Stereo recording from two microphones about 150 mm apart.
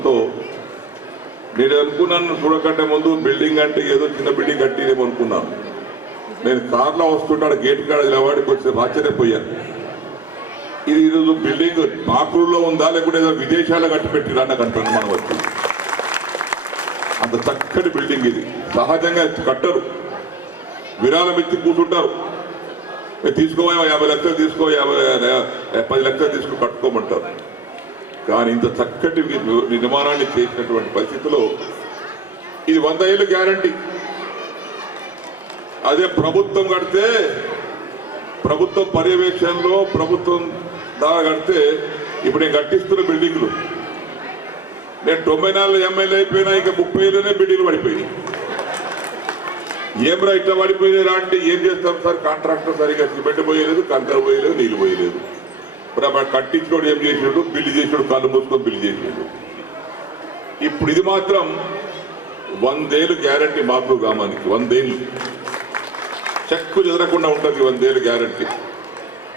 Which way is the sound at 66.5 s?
10° right (ahead or behind).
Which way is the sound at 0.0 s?
10° right (ahead or behind).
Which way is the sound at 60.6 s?
10° right (ahead or behind).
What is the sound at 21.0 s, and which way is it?
A man's voice, 10° right (ahead or behind).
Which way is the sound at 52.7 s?
10° right (ahead or behind).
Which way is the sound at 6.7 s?
10° right (ahead or behind).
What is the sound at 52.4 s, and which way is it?
A man's voice, 30° right (ahead or behind).